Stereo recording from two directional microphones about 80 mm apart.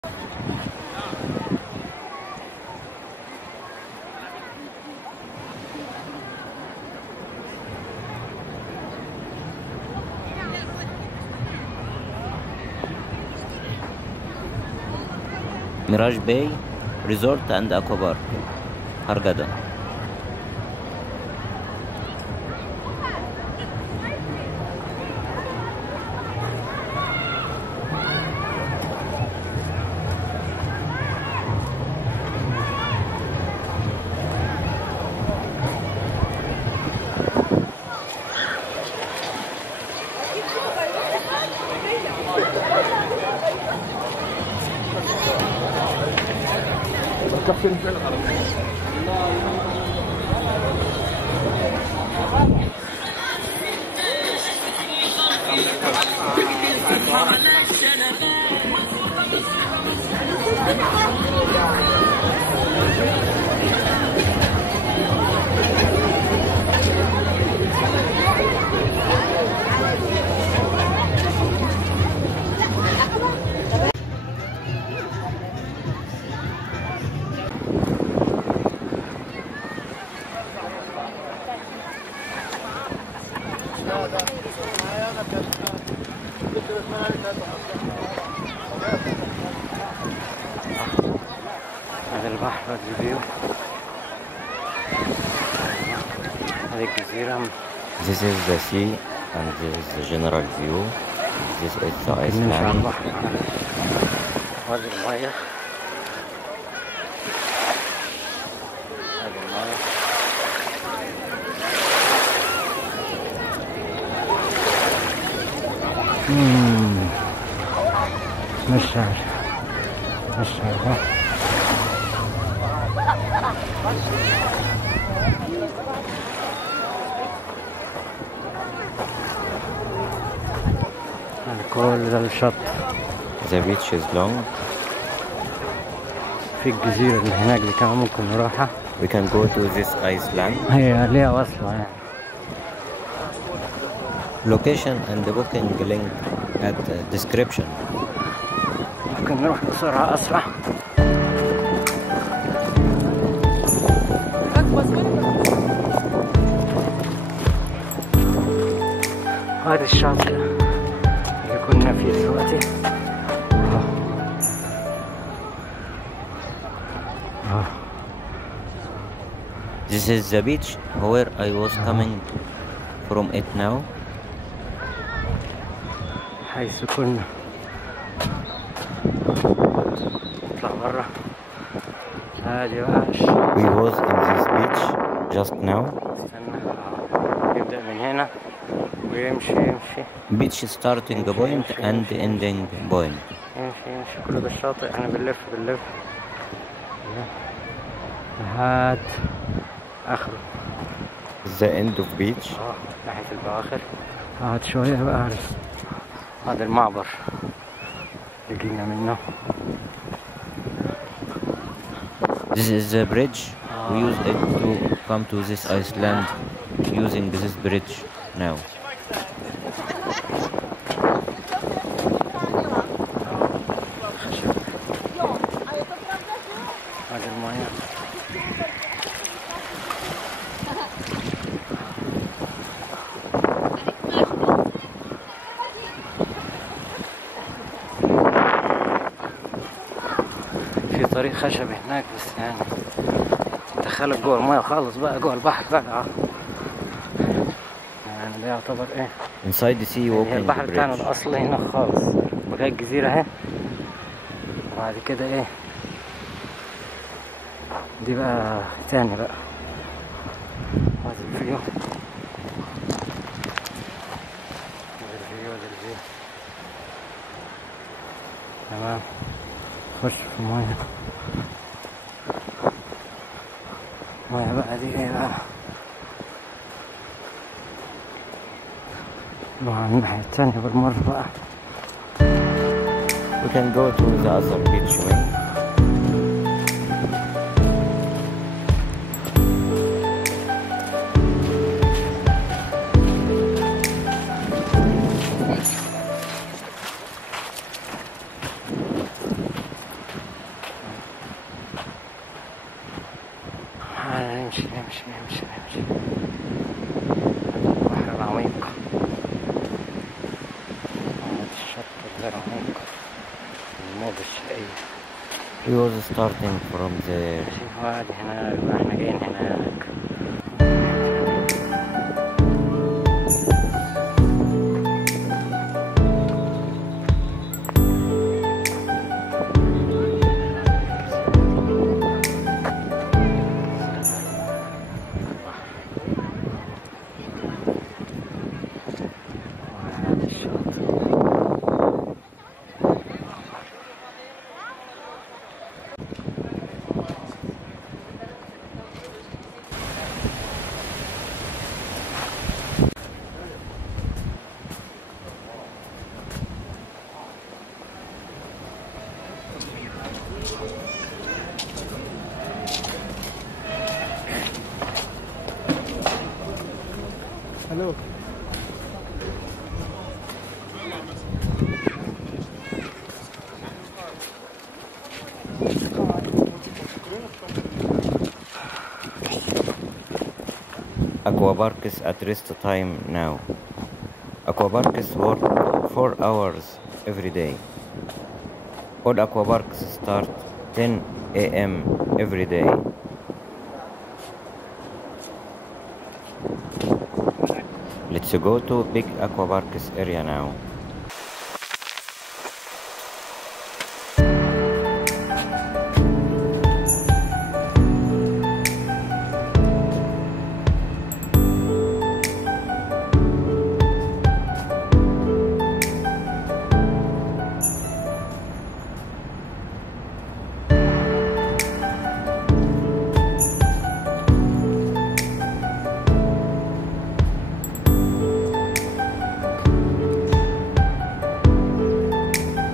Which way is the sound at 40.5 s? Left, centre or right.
Right.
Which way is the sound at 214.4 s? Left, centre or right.
Right.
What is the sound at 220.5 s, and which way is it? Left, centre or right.
Vehicle, left.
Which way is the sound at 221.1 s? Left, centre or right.
Left.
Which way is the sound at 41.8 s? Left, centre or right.
Right.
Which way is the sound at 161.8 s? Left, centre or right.
Left.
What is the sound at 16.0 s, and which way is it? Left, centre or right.
Speech, centre.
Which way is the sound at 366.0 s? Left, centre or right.
Right.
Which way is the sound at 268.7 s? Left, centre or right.
Left.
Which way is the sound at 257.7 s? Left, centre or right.
Left.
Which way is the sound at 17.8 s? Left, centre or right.
Centre.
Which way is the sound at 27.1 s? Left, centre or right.
Right.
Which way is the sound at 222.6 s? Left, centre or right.
Left.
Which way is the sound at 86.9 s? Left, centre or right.
Right.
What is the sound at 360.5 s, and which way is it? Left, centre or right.
Children playing, right.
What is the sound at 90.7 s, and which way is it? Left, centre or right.
Run, left.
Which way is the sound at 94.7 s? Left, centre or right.
Left.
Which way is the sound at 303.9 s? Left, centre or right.
Centre.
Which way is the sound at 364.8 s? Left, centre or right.
Right.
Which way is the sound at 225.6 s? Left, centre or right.
Right.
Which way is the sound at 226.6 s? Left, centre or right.
Left.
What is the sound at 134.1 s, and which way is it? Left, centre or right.
Speech, centre.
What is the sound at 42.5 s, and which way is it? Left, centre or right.
Chatter, right.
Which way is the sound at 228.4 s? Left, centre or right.
Left.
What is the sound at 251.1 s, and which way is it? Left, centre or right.
Speech, right.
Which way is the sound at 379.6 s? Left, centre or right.
Right.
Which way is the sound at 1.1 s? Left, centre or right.
Left.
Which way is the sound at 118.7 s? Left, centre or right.
Left.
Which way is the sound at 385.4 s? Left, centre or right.
Right.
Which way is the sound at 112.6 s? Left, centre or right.
Right.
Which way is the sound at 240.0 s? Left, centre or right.
Left.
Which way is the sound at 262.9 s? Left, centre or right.
Centre.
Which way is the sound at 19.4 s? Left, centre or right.
Left.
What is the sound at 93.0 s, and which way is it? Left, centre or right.
Speech, centre.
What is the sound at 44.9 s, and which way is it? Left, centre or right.
Chatter, right.